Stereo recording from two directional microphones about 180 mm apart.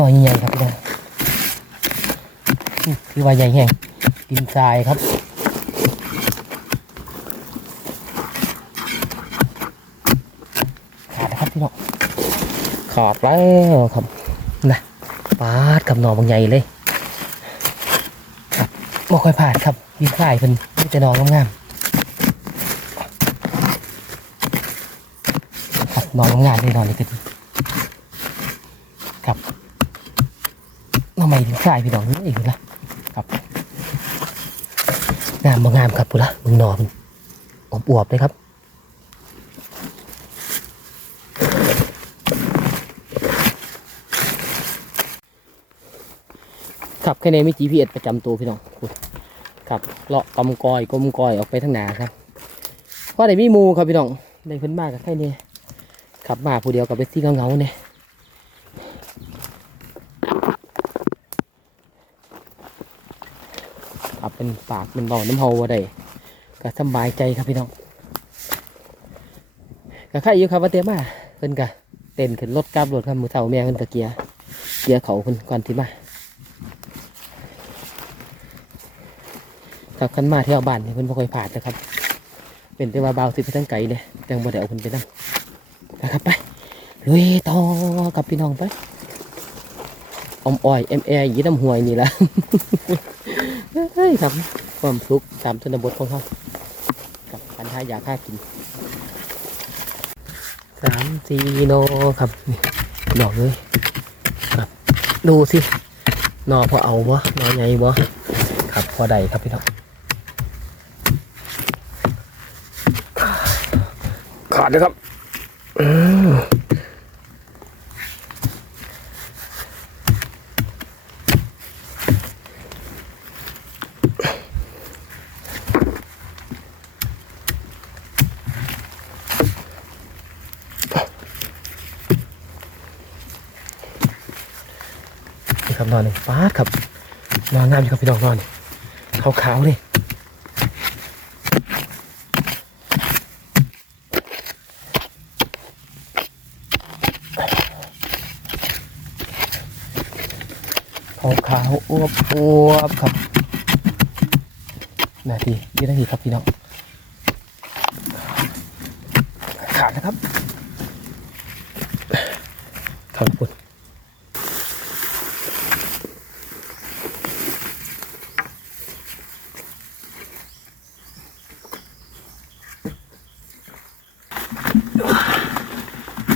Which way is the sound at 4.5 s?
45° right (ahead or behind).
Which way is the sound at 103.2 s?
50° right (ahead or behind).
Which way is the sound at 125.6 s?
90° right.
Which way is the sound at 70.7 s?
40° right (ahead or behind).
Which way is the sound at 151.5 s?
55° right (ahead or behind).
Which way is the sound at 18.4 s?
60° right (ahead or behind).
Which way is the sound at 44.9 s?
50° right (ahead or behind).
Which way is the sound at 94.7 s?
20° right (ahead or behind).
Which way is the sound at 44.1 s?
65° right (ahead or behind).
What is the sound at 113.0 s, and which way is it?
Music, 55° right (ahead or behind).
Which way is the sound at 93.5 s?
35° right (ahead or behind).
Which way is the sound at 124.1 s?
50° right (ahead or behind).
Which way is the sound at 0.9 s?
65° right (ahead or behind).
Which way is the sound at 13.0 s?
45° right (ahead or behind).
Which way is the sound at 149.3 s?
55° right (ahead or behind).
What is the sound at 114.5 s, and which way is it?
Speech, 50° right (ahead or behind).